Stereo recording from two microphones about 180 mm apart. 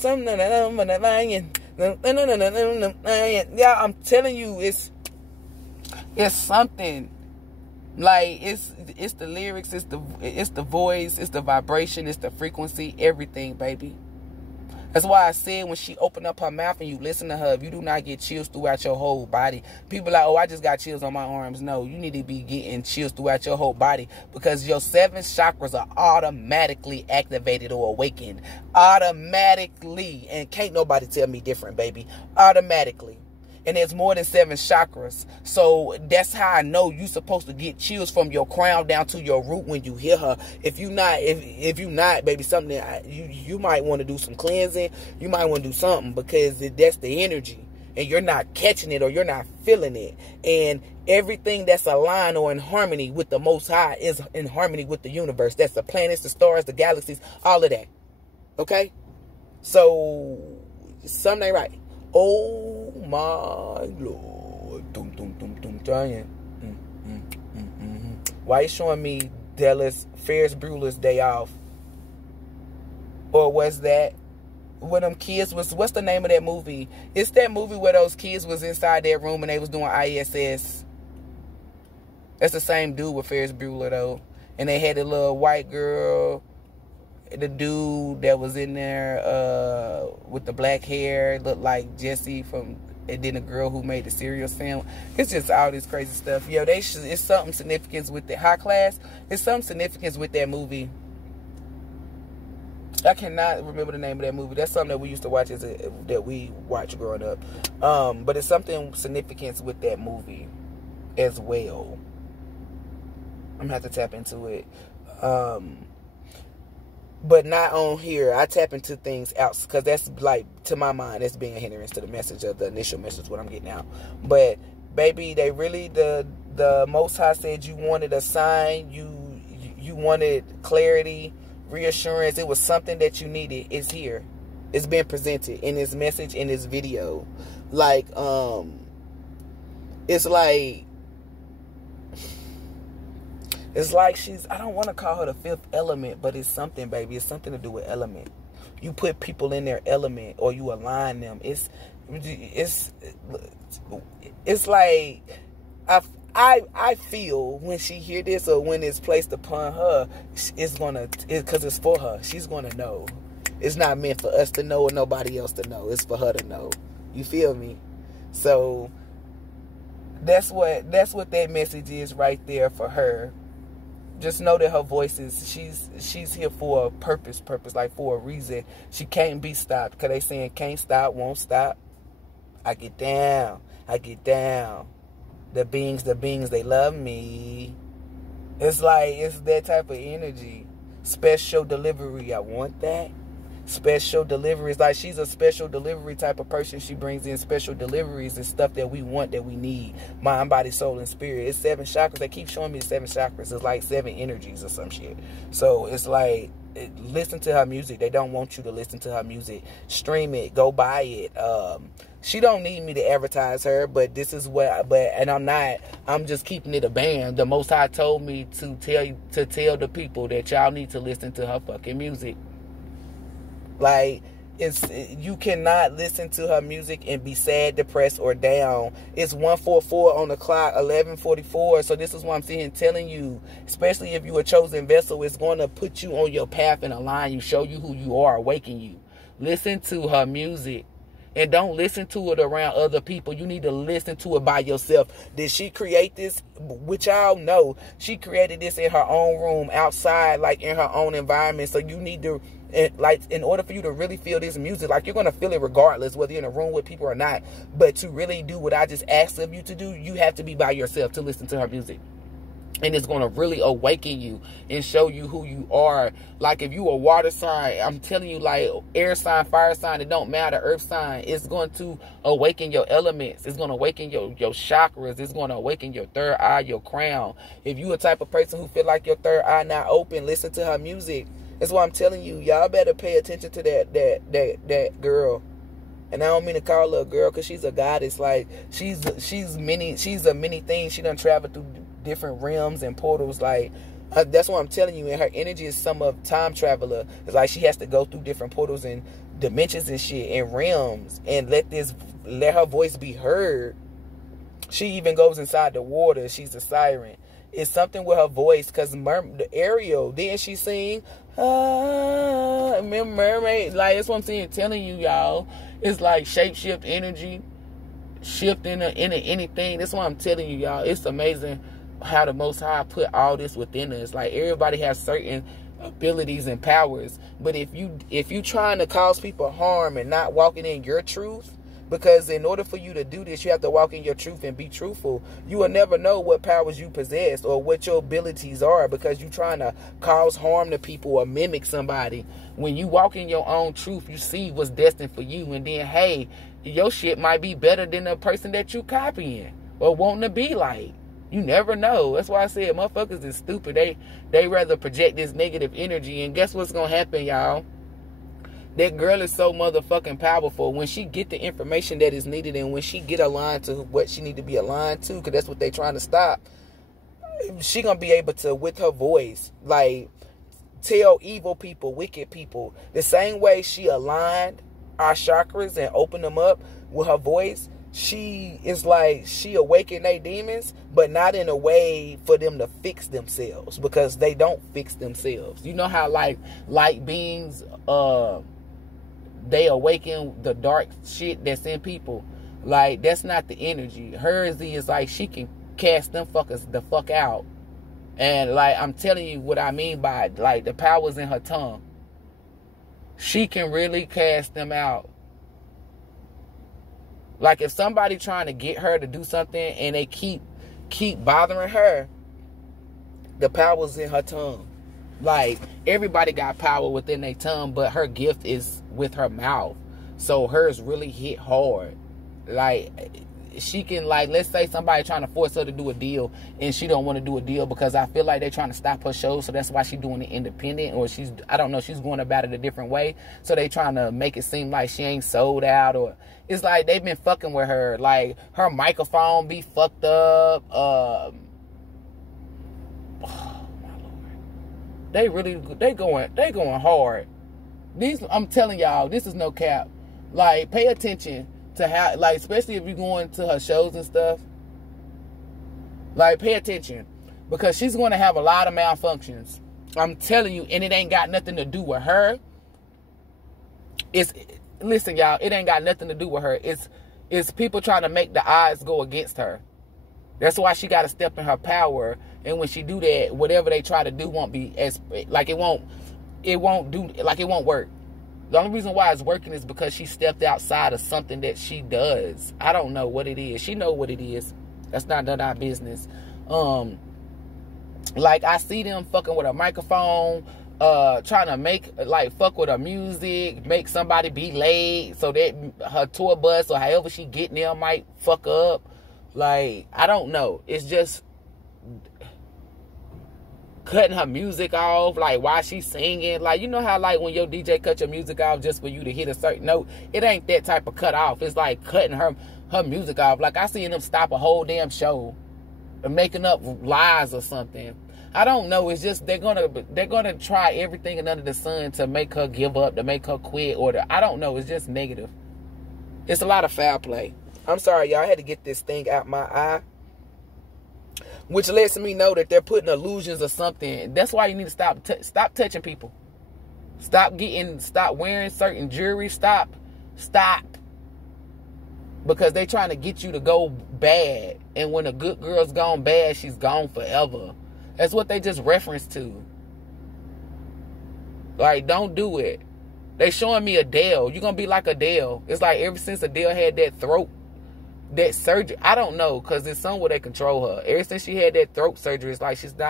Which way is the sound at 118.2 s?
20° right (ahead or behind).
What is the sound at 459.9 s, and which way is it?
Speech, 5° left (ahead or behind).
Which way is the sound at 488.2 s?
10° left (ahead or behind).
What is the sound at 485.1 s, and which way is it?
Speech, 10° left (ahead or behind).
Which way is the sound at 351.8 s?
15° left (ahead or behind).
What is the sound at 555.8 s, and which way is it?
Speech, 15° left (ahead or behind).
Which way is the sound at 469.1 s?
15° left (ahead or behind).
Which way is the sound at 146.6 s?
10° right (ahead or behind).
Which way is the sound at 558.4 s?
15° left (ahead or behind).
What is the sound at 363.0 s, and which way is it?
Speech, 15° right (ahead or behind).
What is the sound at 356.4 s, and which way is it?
Speech, 10° left (ahead or behind).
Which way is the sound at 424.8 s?
15° left (ahead or behind).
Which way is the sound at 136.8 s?
20° right (ahead or behind).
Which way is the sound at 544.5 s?
15° left (ahead or behind).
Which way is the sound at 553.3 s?
40° left (ahead or behind).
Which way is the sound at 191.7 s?
10° right (ahead or behind).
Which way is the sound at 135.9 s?
10° right (ahead or behind).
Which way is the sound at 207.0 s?
10° right (ahead or behind).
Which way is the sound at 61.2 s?
15° right (ahead or behind).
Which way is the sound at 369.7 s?
15° right (ahead or behind).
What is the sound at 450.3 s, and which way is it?
Speech, 20° left (ahead or behind).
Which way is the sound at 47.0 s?
15° right (ahead or behind).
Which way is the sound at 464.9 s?
15° left (ahead or behind).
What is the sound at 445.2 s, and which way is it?
Speech, 15° left (ahead or behind).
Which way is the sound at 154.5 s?
10° right (ahead or behind).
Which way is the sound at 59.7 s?
20° right (ahead or behind).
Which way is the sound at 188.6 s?
10° right (ahead or behind).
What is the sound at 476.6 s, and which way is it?
Speech, 10° left (ahead or behind).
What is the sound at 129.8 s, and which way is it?
Speech, 10° right (ahead or behind).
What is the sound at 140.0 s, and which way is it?
Speech, 20° right (ahead or behind).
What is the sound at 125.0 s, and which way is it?
Speech, 10° right (ahead or behind).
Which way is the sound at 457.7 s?
15° left (ahead or behind).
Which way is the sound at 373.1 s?
15° right (ahead or behind).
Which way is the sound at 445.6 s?
15° left (ahead or behind).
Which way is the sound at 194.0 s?
10° right (ahead or behind).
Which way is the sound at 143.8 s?
10° right (ahead or behind).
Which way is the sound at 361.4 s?
5° left (ahead or behind).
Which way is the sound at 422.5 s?
10° left (ahead or behind).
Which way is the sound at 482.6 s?
15° left (ahead or behind).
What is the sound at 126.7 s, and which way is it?
Speech, 10° right (ahead or behind).